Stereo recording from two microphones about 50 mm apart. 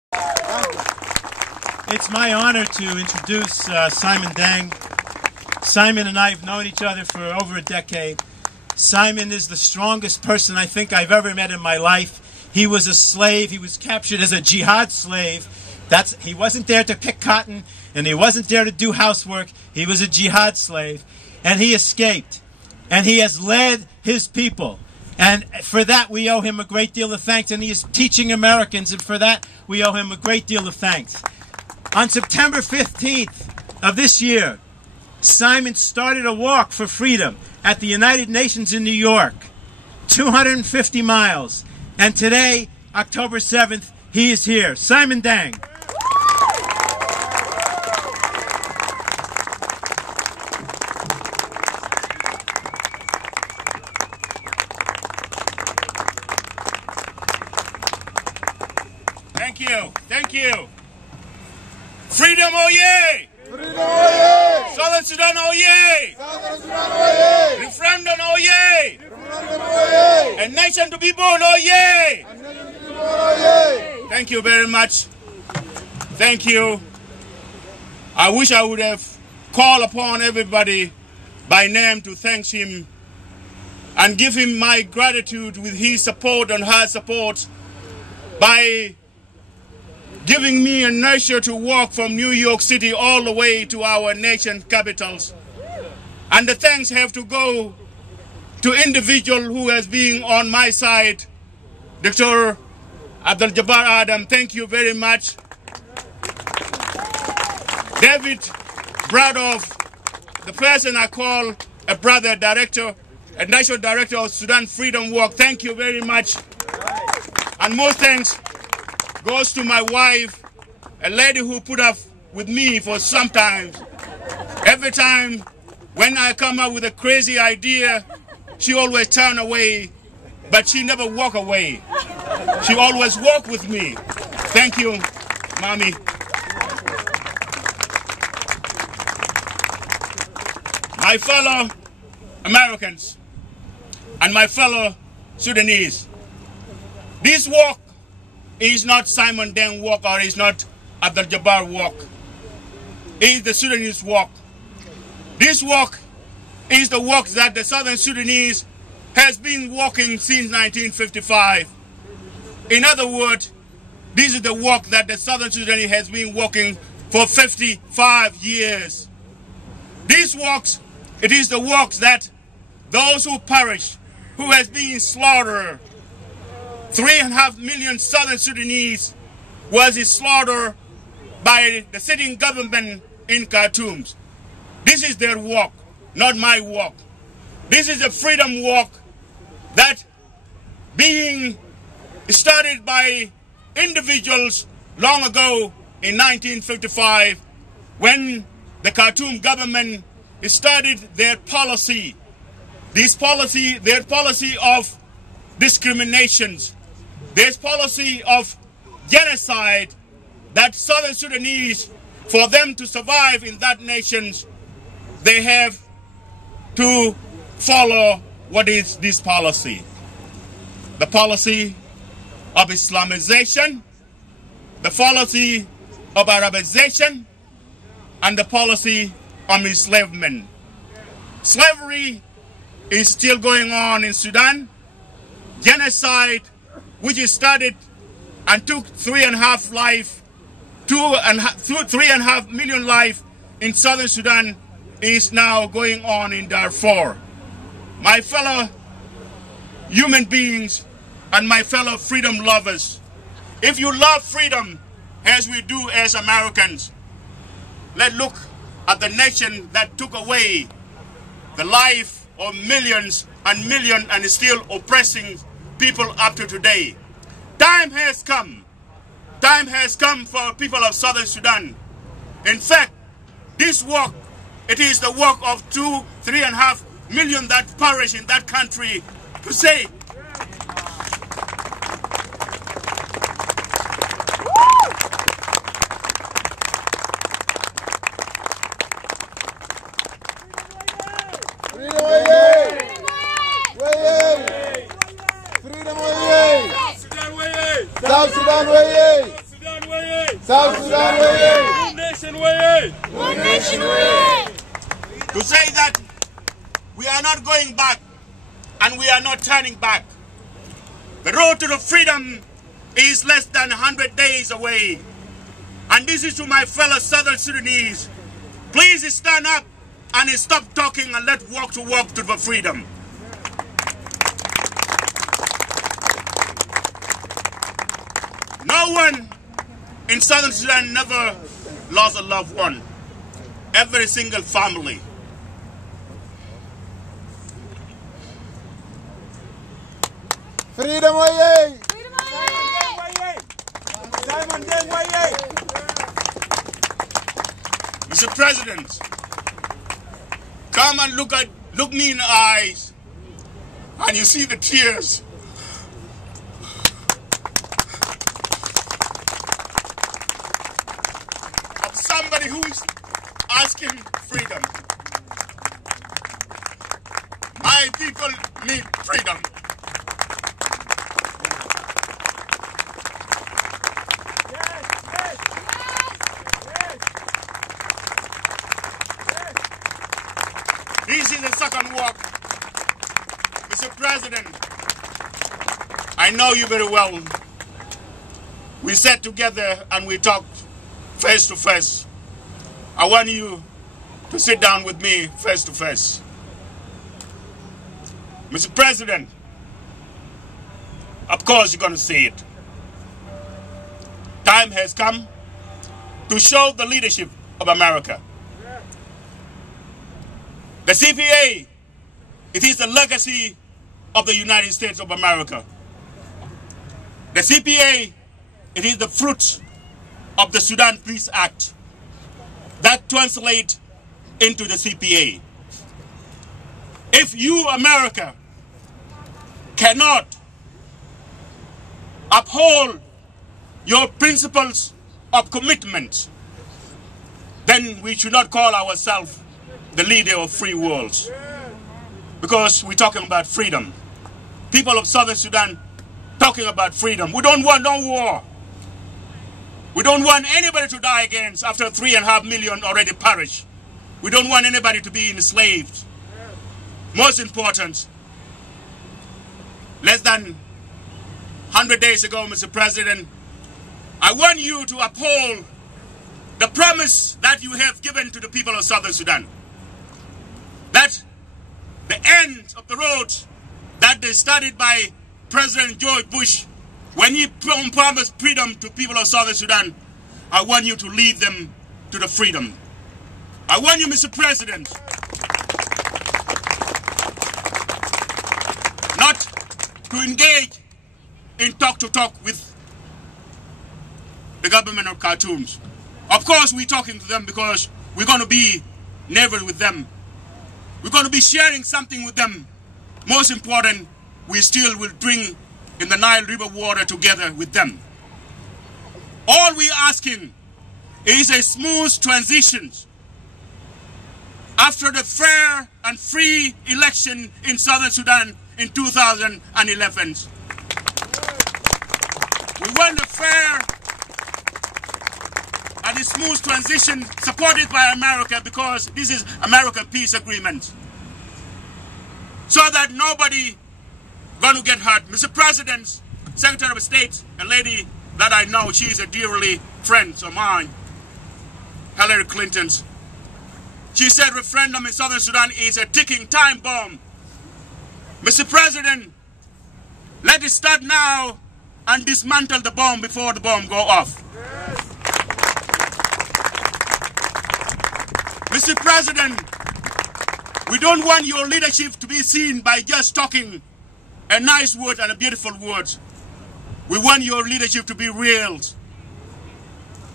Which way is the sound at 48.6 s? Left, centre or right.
Right.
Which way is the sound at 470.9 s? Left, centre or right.
Right.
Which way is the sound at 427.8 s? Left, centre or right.
Right.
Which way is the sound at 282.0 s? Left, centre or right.
Right.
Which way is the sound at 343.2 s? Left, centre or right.
Right.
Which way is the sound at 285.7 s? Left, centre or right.
Left.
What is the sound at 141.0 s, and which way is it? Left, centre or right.
A man's voice, right.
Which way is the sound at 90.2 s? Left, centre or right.
Right.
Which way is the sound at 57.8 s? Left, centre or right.
Right.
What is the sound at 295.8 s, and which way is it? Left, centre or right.
Music, right.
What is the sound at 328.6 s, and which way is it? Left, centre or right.
A man's voice, right.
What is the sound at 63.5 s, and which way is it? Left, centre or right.
Run, right.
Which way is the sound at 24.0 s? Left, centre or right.
Right.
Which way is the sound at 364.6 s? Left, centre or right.
Right.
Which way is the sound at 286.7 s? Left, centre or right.
Right.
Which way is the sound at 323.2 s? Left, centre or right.
Right.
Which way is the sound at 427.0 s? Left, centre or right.
Right.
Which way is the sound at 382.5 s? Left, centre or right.
Right.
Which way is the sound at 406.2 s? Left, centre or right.
Right.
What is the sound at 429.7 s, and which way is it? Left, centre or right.
A man's voice, right.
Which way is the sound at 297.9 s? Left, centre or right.
Right.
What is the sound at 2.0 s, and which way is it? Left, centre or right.
A man's voice, right.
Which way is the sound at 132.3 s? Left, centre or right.
Right.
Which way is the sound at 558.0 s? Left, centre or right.
Right.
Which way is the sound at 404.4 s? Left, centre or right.
Right.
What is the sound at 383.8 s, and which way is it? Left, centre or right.
Speech, right.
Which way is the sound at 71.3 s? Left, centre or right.
Right.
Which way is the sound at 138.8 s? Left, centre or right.
Left.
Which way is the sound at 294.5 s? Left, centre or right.
Left.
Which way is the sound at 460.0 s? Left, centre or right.
Right.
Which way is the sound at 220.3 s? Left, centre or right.
Left.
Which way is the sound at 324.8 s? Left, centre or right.
Right.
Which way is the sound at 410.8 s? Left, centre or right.
Right.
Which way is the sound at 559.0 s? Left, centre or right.
Right.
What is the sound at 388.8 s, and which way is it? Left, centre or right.
A man's voice, right.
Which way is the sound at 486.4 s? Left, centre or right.
Right.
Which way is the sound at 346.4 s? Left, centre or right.
Right.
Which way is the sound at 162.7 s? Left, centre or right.
Right.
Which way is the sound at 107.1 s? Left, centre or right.
Left.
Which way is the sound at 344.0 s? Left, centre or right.
Right.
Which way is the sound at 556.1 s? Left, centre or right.
Right.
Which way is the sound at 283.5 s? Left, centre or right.
Right.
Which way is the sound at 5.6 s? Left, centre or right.
Right.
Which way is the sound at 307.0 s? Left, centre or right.
Right.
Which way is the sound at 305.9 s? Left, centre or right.
Right.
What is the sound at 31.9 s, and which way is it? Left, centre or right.
A man's voice, right.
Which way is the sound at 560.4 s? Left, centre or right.
Right.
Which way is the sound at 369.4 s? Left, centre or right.
Right.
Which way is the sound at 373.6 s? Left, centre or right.
Left.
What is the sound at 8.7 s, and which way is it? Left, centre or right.
A man's voice, right.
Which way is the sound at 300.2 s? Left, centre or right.
Right.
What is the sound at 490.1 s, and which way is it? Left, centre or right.
A man's voice, right.